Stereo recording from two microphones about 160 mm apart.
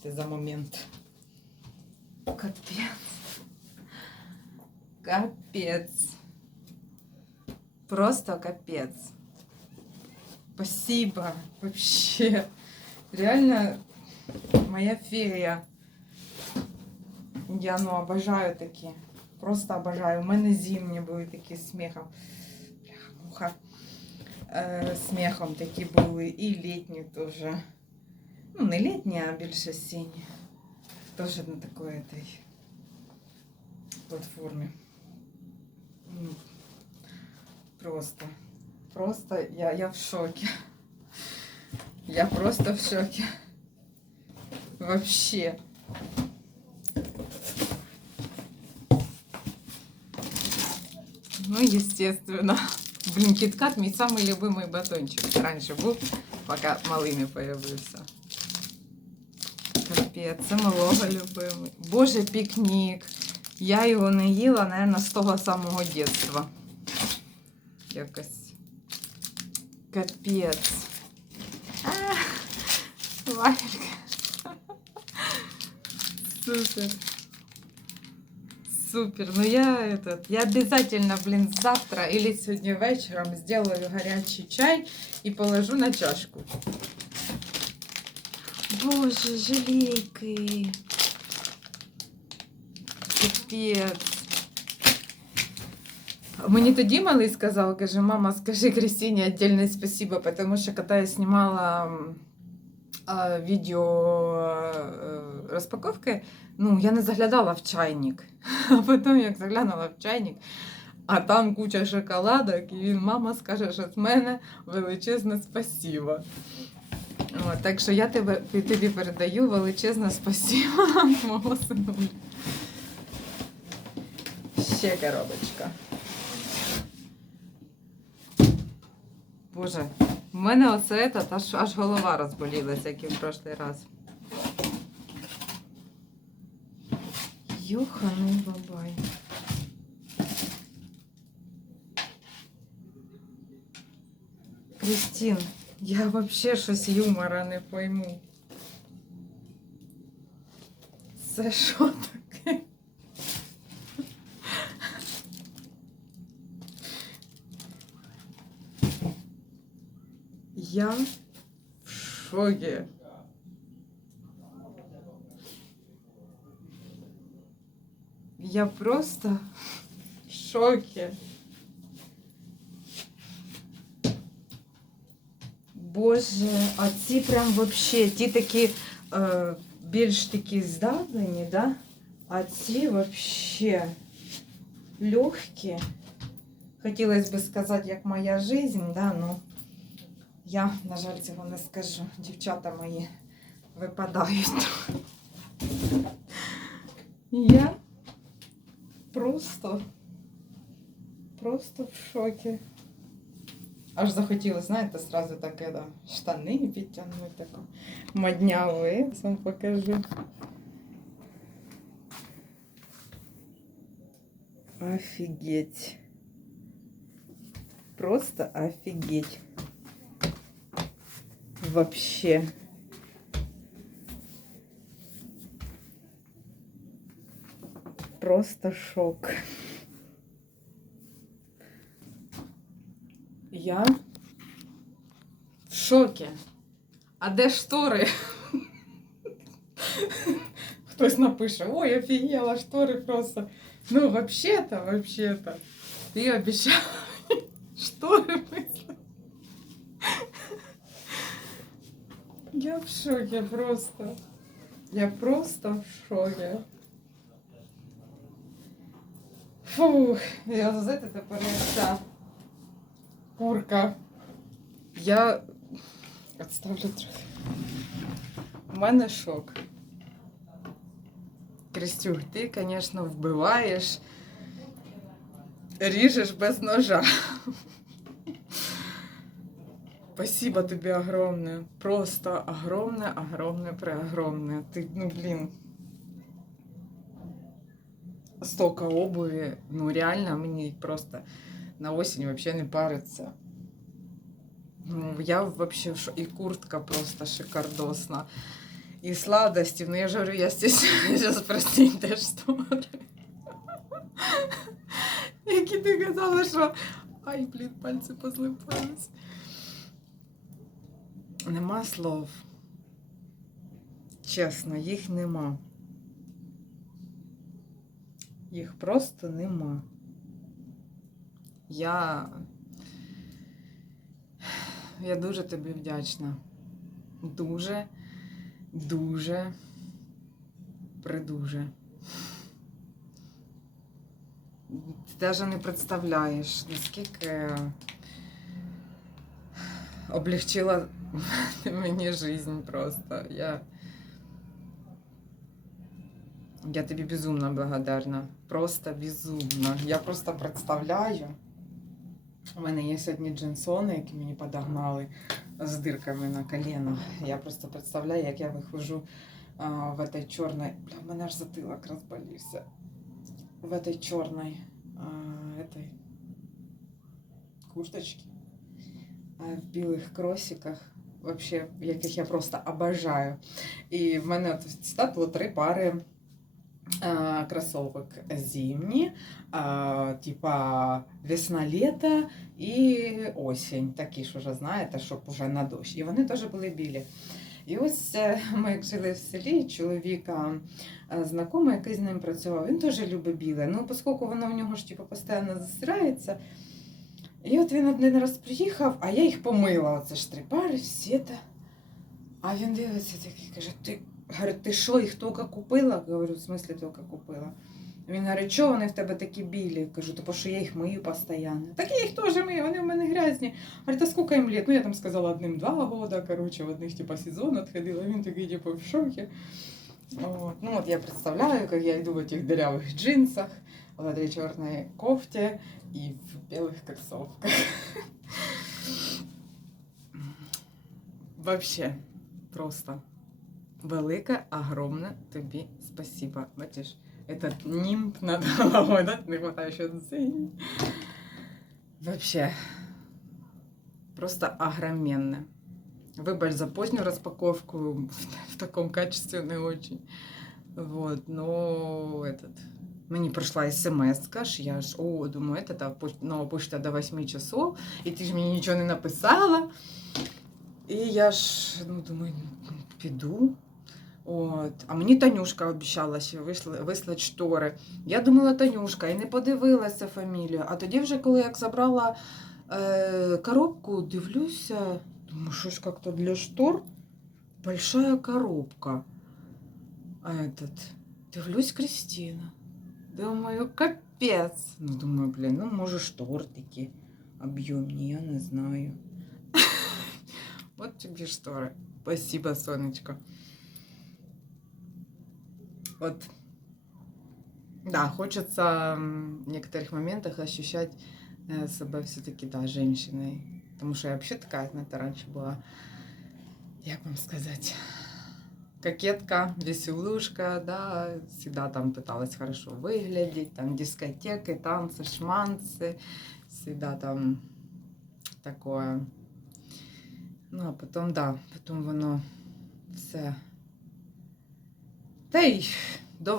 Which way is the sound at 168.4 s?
10° right (ahead or behind).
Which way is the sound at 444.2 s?
20° right (ahead or behind).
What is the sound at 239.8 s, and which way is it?
Speech, 30° right (ahead or behind).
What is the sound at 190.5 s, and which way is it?
Speech, 30° right (ahead or behind).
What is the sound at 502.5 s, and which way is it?
Speech, 25° right (ahead or behind).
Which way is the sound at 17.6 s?
15° right (ahead or behind).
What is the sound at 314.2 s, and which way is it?
Speech, 15° right (ahead or behind).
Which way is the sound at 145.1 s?
5° left (ahead or behind).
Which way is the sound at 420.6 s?
25° right (ahead or behind).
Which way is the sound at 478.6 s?
20° right (ahead or behind).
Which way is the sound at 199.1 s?
10° right (ahead or behind).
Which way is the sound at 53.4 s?
25° right (ahead or behind).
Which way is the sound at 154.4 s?
15° right (ahead or behind).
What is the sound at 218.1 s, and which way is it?
Speech, centre (ahead or behind).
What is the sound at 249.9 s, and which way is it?
Gasp, 15° right (ahead or behind).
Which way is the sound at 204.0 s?
30° right (ahead or behind).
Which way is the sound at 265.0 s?
25° right (ahead or behind).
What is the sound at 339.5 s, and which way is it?
Speech, 30° right (ahead or behind).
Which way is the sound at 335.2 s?
15° right (ahead or behind).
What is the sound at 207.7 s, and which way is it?
Speech, 50° right (ahead or behind).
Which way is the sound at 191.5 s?
30° right (ahead or behind).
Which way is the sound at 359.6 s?
25° right (ahead or behind).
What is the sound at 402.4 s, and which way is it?
Speech, 30° right (ahead or behind).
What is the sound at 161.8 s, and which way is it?
Gasp, centre (ahead or behind).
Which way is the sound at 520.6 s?
20° right (ahead or behind).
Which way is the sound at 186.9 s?
20° right (ahead or behind).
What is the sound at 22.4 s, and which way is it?
Music, 20° right (ahead or behind).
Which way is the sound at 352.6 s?
20° right (ahead or behind).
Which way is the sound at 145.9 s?
15° right (ahead or behind).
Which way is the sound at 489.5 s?
20° right (ahead or behind).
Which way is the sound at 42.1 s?
25° right (ahead or behind).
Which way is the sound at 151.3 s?
20° right (ahead or behind).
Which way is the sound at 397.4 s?
25° right (ahead or behind).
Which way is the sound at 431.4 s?
20° right (ahead or behind).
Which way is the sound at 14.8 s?
25° right (ahead or behind).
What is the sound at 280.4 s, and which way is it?
Speech, 20° right (ahead or behind).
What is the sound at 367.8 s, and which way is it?
Speech, 25° right (ahead or behind).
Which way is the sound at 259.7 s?
25° right (ahead or behind).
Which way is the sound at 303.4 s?
20° right (ahead or behind).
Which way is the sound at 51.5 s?
15° right (ahead or behind).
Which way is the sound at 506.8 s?
30° right (ahead or behind).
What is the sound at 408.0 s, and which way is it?
A woman's voice, 20° right (ahead or behind).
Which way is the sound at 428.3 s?
20° right (ahead or behind).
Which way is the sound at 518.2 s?
25° right (ahead or behind).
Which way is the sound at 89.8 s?
35° left (ahead or behind).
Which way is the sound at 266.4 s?
40° right (ahead or behind).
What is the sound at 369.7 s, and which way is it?
Speech, 25° right (ahead or behind).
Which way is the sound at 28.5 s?
20° right (ahead or behind).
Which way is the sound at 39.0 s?
20° right (ahead or behind).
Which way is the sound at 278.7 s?
20° right (ahead or behind).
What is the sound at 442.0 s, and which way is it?
Speech, 20° right (ahead or behind).